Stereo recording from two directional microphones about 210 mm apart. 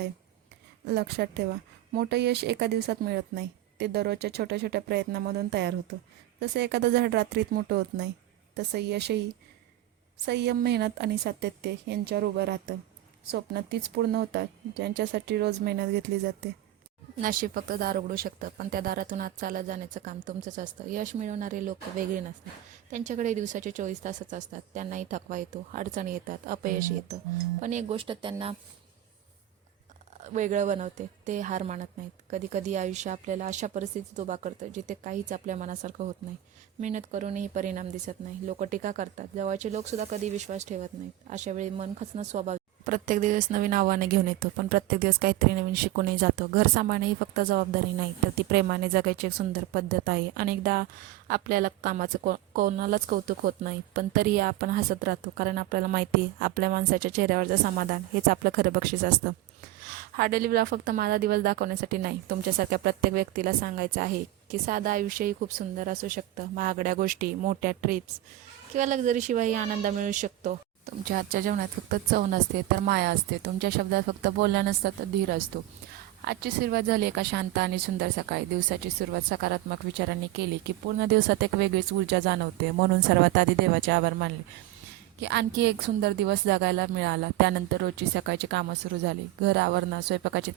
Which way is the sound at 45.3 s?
45° right (ahead or behind).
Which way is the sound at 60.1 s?
45° right (ahead or behind).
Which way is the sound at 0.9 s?
55° right (ahead or behind).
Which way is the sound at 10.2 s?
55° right (ahead or behind).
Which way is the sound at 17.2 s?
40° right (ahead or behind).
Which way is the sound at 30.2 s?
35° right (ahead or behind).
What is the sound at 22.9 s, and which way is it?
Speech, 35° right (ahead or behind).